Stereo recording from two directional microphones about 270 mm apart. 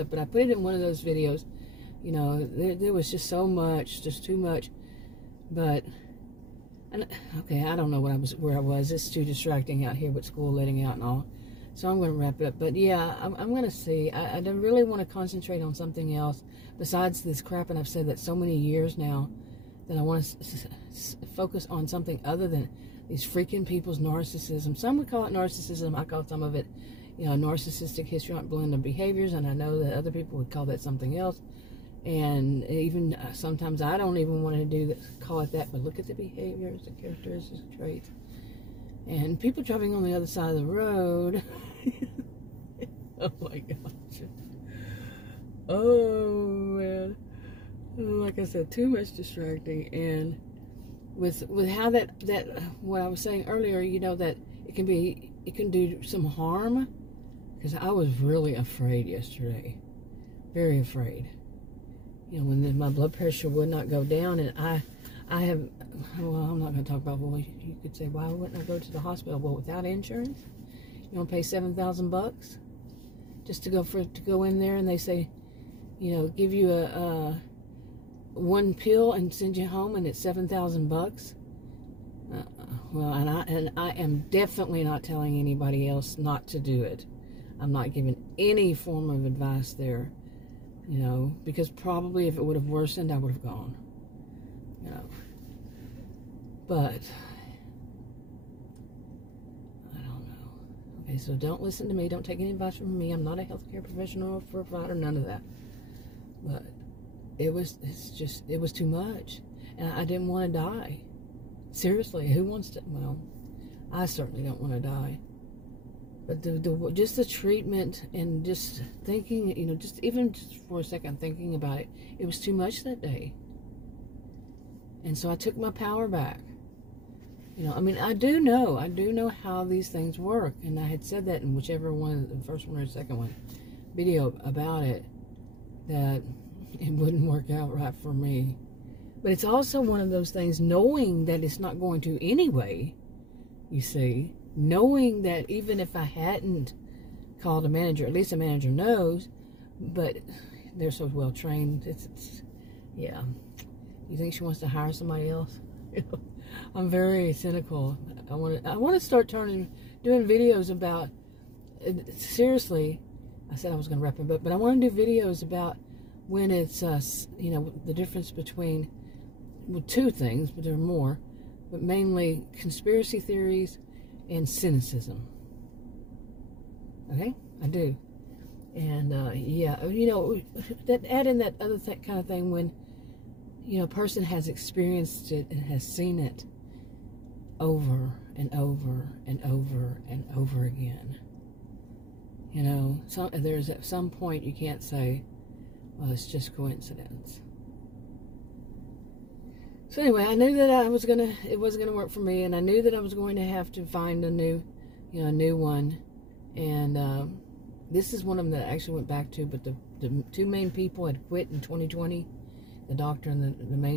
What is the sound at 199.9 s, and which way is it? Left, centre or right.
A woman's voice, centre.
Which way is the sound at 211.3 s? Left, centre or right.
Centre.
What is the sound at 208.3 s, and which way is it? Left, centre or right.
A woman's voice, centre.